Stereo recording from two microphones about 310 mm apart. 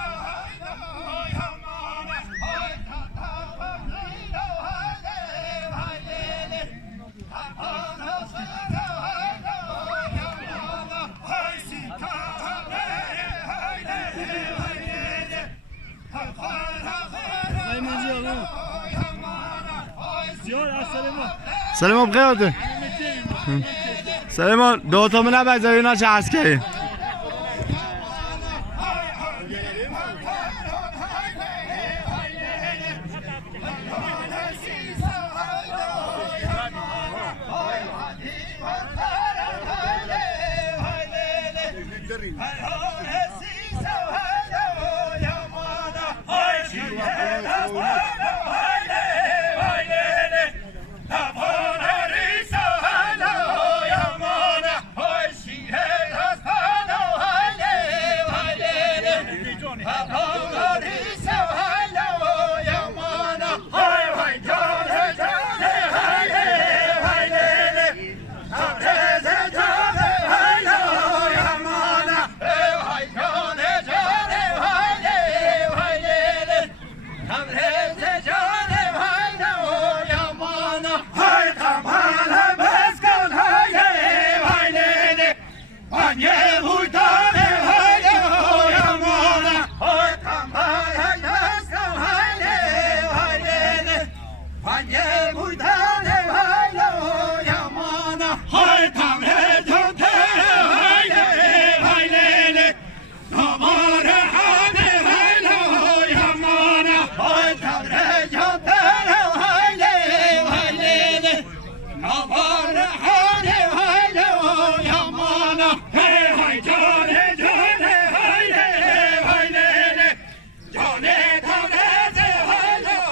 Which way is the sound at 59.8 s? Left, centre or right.
Centre.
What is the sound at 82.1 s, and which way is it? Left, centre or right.
Chant, centre.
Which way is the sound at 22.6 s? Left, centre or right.
Centre.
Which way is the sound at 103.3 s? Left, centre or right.
Right.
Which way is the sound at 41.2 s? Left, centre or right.
Centre.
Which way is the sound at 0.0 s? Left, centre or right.
Centre.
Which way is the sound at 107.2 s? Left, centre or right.
Centre.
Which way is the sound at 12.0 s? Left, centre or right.
Centre.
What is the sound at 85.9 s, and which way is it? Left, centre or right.
Music, centre.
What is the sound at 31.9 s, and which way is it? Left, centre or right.
Male singing, centre.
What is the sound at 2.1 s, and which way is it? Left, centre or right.
Music, centre.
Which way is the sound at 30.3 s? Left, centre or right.
Centre.